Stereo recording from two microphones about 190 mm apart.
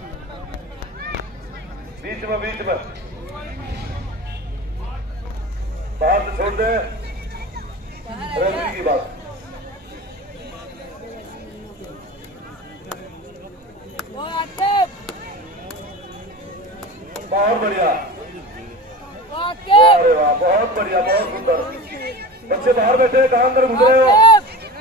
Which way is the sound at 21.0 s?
55° right (ahead or behind).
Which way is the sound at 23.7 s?
20° left (ahead or behind).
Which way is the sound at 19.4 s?
25° left (ahead or behind).